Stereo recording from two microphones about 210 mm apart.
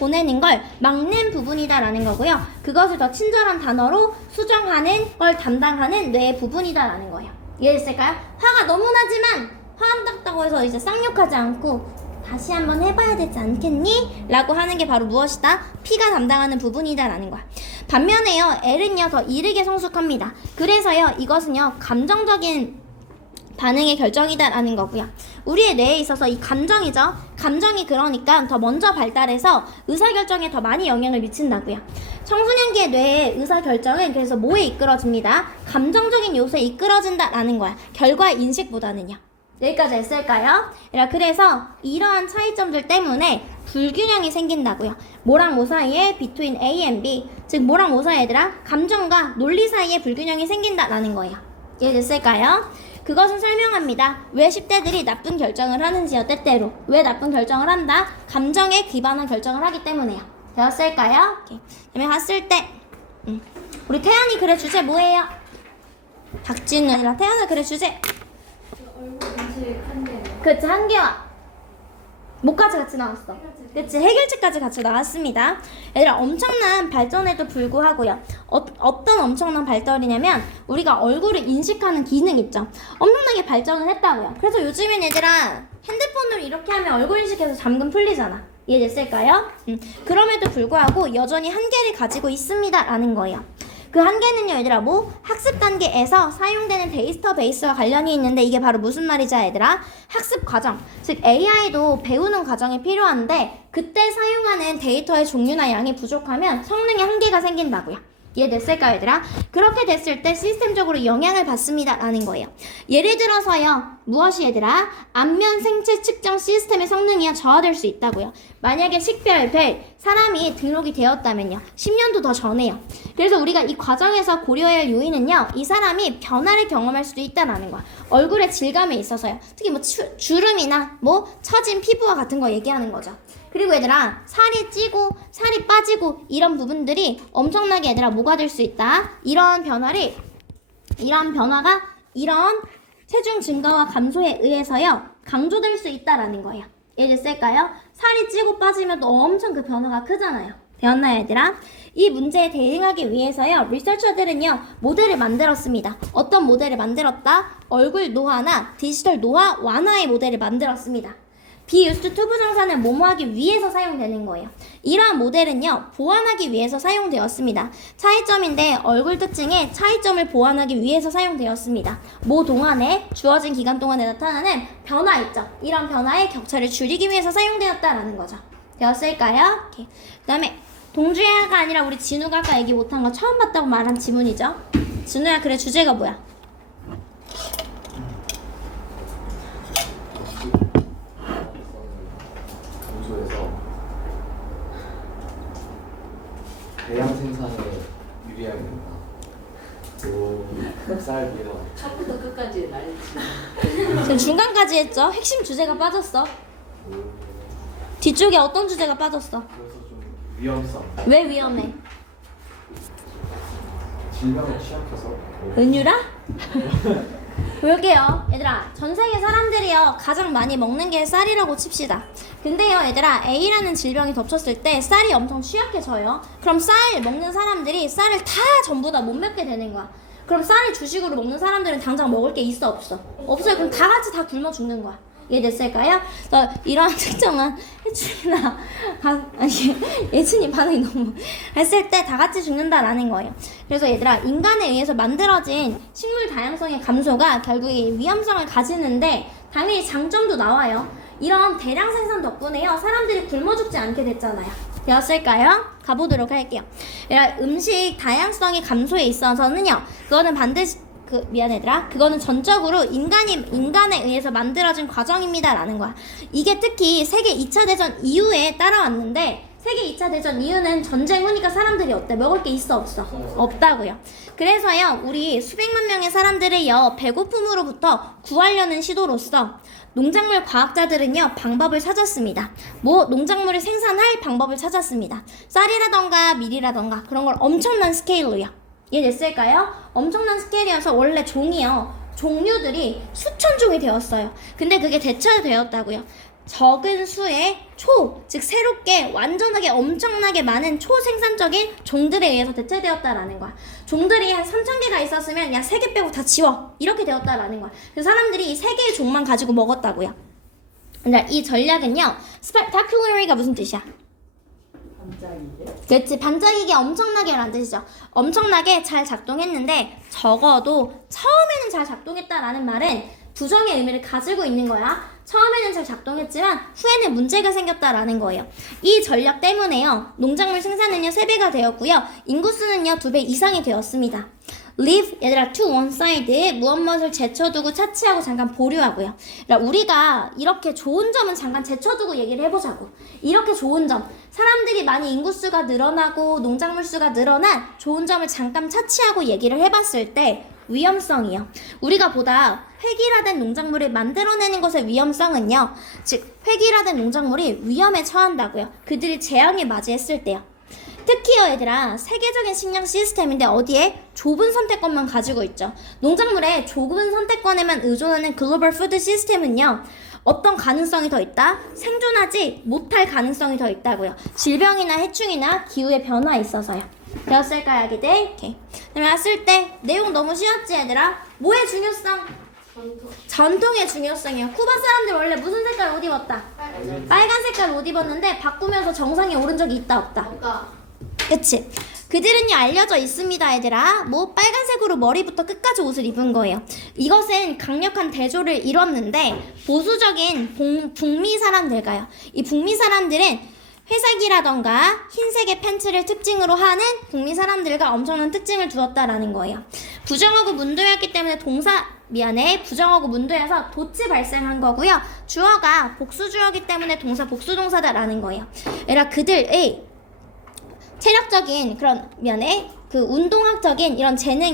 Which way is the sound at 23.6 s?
25° left (ahead or behind).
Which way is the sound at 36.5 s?
30° left (ahead or behind).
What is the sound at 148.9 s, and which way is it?
Speech, 35° left (ahead or behind).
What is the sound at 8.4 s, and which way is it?
Speech, 35° left (ahead or behind).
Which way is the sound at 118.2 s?
25° left (ahead or behind).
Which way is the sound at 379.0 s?
35° left (ahead or behind).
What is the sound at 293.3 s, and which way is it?
A woman's voice, 30° left (ahead or behind).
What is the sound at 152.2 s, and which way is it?
A woman's voice, 30° left (ahead or behind).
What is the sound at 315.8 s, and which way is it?
A woman's voice, 35° left (ahead or behind).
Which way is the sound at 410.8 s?
30° left (ahead or behind).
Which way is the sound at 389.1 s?
35° left (ahead or behind).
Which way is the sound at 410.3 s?
55° left (ahead or behind).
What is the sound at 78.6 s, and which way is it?
A woman's voice, 30° left (ahead or behind).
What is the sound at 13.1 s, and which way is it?
A woman's voice, 30° left (ahead or behind).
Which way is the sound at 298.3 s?
30° left (ahead or behind).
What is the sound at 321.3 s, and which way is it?
A woman's voice, 30° left (ahead or behind).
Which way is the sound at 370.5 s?
35° left (ahead or behind).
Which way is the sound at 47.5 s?
30° left (ahead or behind).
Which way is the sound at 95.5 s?
25° left (ahead or behind).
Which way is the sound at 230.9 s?
40° left (ahead or behind).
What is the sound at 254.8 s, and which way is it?
A woman's voice, 35° left (ahead or behind).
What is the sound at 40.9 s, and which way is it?
A woman's voice, 25° left (ahead or behind).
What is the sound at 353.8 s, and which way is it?
A woman's voice, 30° left (ahead or behind).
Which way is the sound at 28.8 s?
20° left (ahead or behind).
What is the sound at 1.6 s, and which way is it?
Speech, 90° left.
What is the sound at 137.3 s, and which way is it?
A woman's voice, 35° left (ahead or behind).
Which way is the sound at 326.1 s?
35° left (ahead or behind).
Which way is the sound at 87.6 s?
30° left (ahead or behind).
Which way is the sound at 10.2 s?
35° left (ahead or behind).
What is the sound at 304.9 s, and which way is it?
A woman's voice, 35° left (ahead or behind).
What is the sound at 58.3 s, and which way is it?
A woman's voice, 30° left (ahead or behind).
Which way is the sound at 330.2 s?
30° left (ahead or behind).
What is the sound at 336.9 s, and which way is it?
A woman's voice, 25° left (ahead or behind).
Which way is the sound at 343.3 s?
40° left (ahead or behind).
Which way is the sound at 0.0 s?
30° left (ahead or behind).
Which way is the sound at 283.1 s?
30° left (ahead or behind).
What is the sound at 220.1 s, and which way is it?
A woman's voice, 35° left (ahead or behind).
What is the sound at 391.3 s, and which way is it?
A woman's voice, 30° left (ahead or behind).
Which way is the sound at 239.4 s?
30° left (ahead or behind).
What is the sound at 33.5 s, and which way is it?
A woman's voice, 75° left (ahead or behind).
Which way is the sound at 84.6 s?
25° left (ahead or behind).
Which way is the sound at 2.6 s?
25° left (ahead or behind).